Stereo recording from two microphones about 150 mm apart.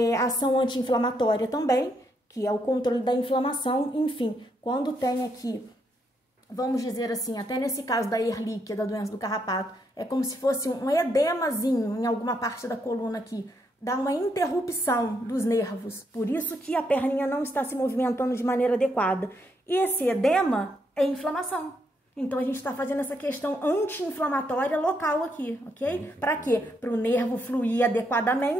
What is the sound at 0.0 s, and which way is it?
A woman's voice, 25° left (ahead or behind).